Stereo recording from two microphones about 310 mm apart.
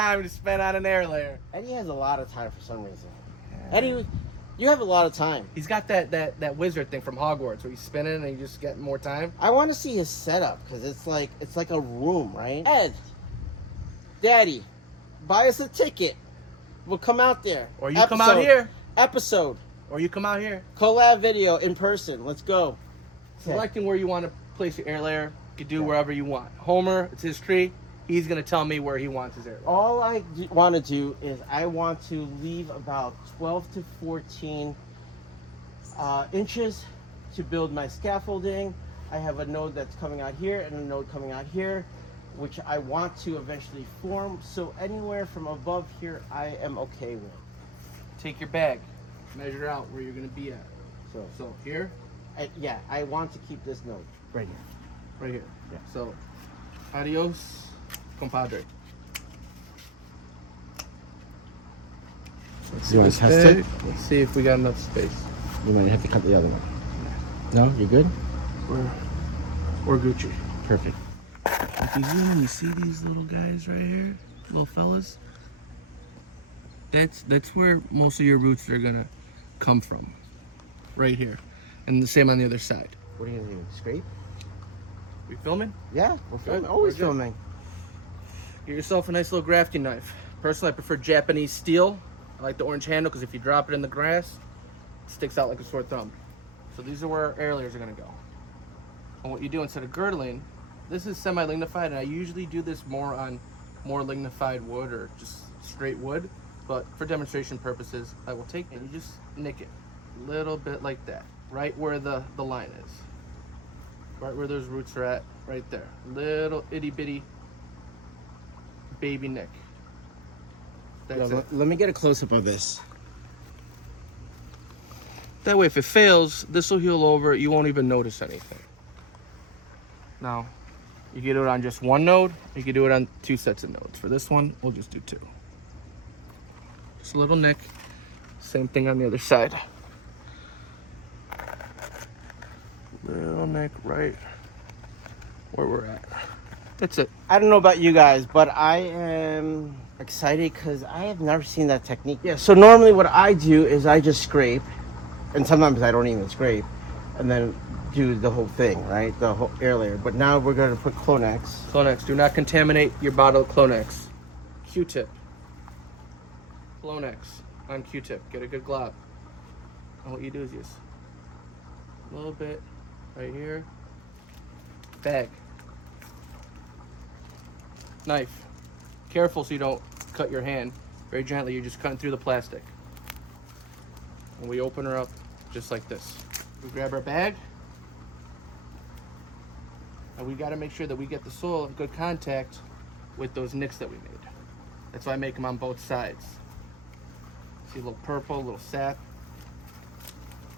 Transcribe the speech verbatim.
time to spend on an air layer. Eddie has a lot of time for some reason. Yeah. Eddie, you have a lot of time. He's got that, that, that wizard thing from Hogwarts where he's spinning and you just get more time. I want to see his setup because it's like it's like a room, right? Ed, Daddy, buy us a ticket. We'll come out there. Or you episode, come out here. Episode. Or you come out here. Collab video in person. Let's go. Selecting where you want to place your air layer. You can do yeah. wherever you want. Homer, it's his tree. He's going to tell me where he wants his air layer. All I do, want to do is I want to leave about twelve to fourteen uh, inches to build my scaffolding. I have a node that's coming out here and a node coming out here, which I want to eventually form. So anywhere from above here, I am okay with. Take your bag, measure out where you're going to be at. So, so here? I, yeah, I want to keep this node right here. Right here. Yeah. So, adios, compadre. Let's see, you want to test it? Let's see if we got enough space. You might have to cut the other one. No, you're good? Or, or Gucci. Perfect. If you zoom in, you see these little guys right here? Little fellas? That's, that's where most of your roots are going to come from. Right here. And the same on the other side. What are you going to do? Scrape? We filming? Yeah, we're filming. Always we're filming. Get yourself a nice little grafting knife. Personally, I prefer Japanese steel. I like the orange handle because if you drop it in the grass, it sticks out like a sore thumb. So these are where our air layers are going to go. And what you do instead of girdling, this is semi-lignified, and I usually do this more on more lignified wood or just straight wood. But for demonstration purposes, I will take it and you just nick it a little bit like that, right where the, the line is. Right where those roots are at, right there. Little itty bitty baby nick. That's Yo, it. Let me get a close-up of this. That way, if it fails, this will heal over. You won't even notice anything. Now, you can do it on just one node. You can do it on two sets of nodes. For this one, we'll just do two. Just a little nick. Same thing on the other side. Little nick right where we're at. That's it. I don't know about you guys, but I am excited because I have never seen that technique. Yeah, so normally what I do is I just scrape, and sometimes I don't even scrape, and then do the whole thing, right? The whole air layer. But now we're going to put Clonex. Clonex. Do not contaminate your bottle of Clonex. Q-tip. Clonex on Q-tip. Get a good glob. And what you do is just a little bit right here. Bag. Knife. Careful so you don't cut your hand. Very gently, you're just cutting through the plastic. And we open her up just like this. We grab our bag. And we got to make sure that we get the soil in good contact with those nicks that we made. That's why I make them on both sides. See a little purple, a little sap.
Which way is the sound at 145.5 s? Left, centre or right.
Left.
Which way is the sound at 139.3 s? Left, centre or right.
Centre.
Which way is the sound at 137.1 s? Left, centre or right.
Right.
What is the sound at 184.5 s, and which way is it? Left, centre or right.
Speech, centre.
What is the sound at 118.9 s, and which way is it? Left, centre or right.
Speech, centre.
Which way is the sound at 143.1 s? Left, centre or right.
Left.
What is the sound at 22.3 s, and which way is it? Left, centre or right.
Speech, centre.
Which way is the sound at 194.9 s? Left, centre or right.
Centre.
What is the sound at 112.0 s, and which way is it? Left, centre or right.
Speech, centre.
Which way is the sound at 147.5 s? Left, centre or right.
Centre.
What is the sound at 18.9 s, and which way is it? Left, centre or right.
Speech, centre.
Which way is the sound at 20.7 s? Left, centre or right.
Centre.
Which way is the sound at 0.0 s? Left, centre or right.
Centre.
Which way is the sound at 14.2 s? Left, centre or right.
Centre.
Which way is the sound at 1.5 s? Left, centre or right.
Centre.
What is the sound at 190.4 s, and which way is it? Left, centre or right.
Speech, centre.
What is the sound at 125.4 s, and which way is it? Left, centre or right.
Speech, left.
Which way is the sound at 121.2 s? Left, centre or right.
Right.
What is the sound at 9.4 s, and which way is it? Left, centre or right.
Speech, centre.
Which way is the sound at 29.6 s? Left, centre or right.
Centre.